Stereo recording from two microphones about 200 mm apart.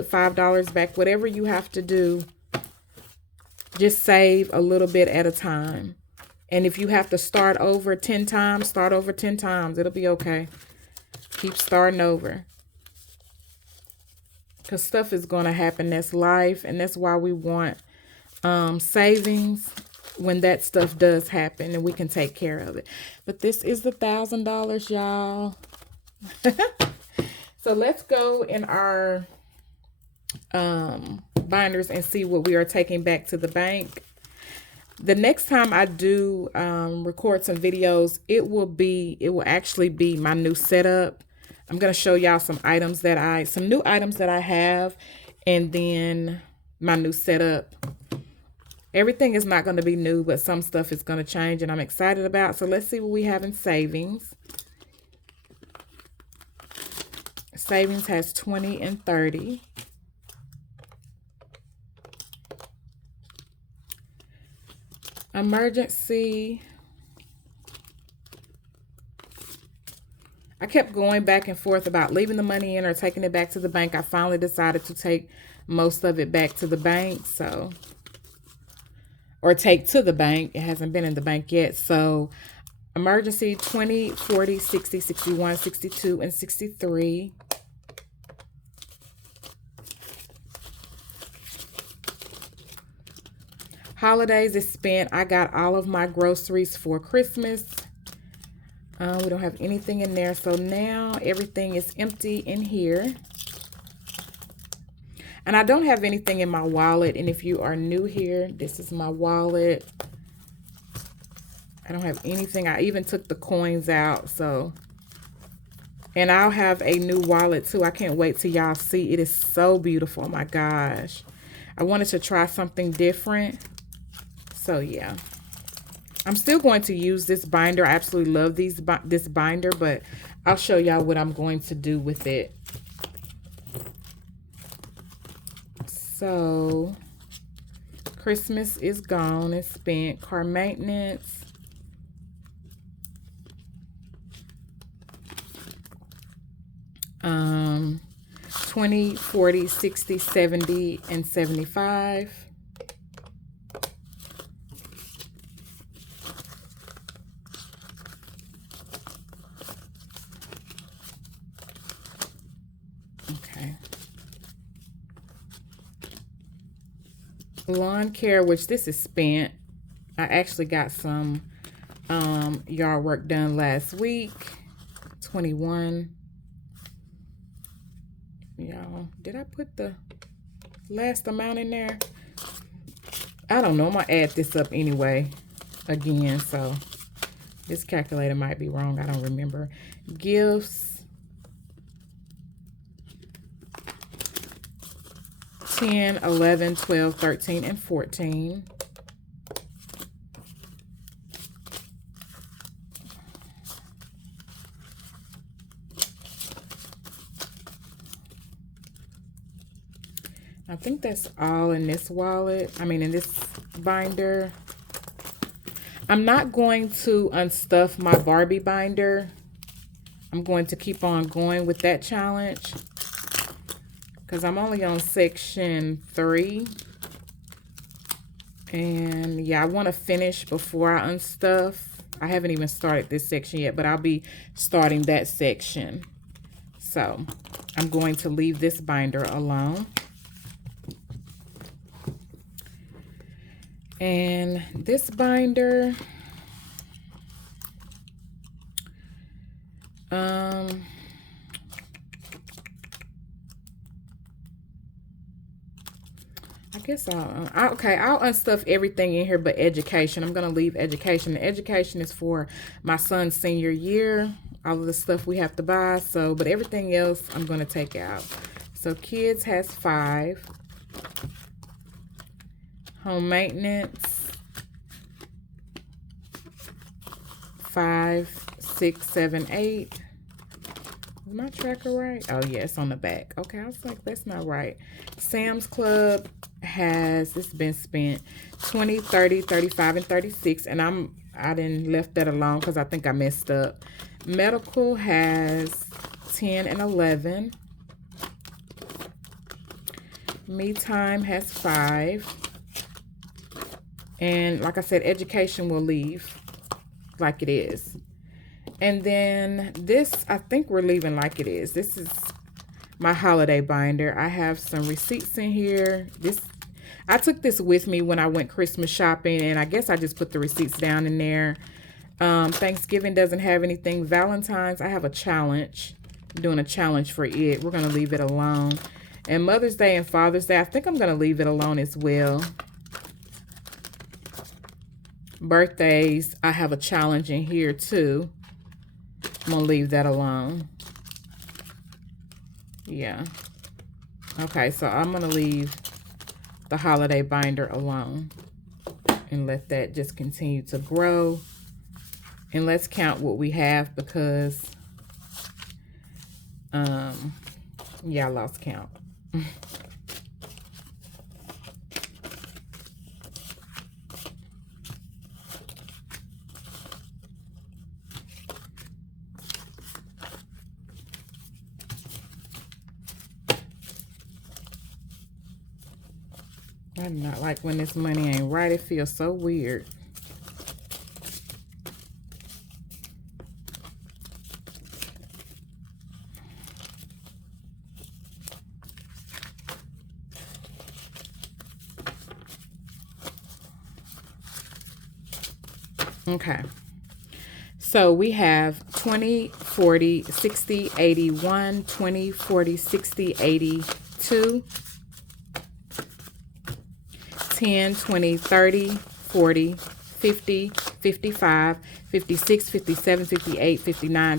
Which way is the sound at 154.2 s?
25° left (ahead or behind).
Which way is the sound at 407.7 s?
45° left (ahead or behind).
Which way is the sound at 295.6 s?
20° left (ahead or behind).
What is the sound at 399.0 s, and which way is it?
Speech, 45° left (ahead or behind).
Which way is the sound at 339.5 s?
45° left (ahead or behind).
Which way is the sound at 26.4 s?
40° left (ahead or behind).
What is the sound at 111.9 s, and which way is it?
Speech, 50° left (ahead or behind).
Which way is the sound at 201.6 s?
30° left (ahead or behind).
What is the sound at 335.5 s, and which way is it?
Speech, 50° left (ahead or behind).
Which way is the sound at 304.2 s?
45° left (ahead or behind).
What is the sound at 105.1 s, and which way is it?
A woman's voice, 45° left (ahead or behind).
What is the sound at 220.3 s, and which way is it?
A woman's voice, 45° left (ahead or behind).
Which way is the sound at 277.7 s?
45° left (ahead or behind).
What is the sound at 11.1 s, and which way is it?
Crumpling, 25° left (ahead or behind).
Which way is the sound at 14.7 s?
50° left (ahead or behind).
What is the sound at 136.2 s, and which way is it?
Speech, 50° left (ahead or behind).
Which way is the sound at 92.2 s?
20° left (ahead or behind).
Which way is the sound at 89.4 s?
30° left (ahead or behind).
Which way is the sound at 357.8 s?
30° left (ahead or behind).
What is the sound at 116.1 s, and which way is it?
Speech, 50° left (ahead or behind).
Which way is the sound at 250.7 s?
45° left (ahead or behind).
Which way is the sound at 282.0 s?
55° left (ahead or behind).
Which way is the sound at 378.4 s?
55° left (ahead or behind).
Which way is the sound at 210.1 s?
45° left (ahead or behind).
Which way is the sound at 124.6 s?
45° left (ahead or behind).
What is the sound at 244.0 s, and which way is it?
Speech, 45° left (ahead or behind).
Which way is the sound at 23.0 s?
40° left (ahead or behind).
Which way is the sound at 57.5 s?
45° left (ahead or behind).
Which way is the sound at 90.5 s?
25° left (ahead or behind).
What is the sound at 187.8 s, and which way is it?
Speech, 50° left (ahead or behind).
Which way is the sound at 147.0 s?
45° left (ahead or behind).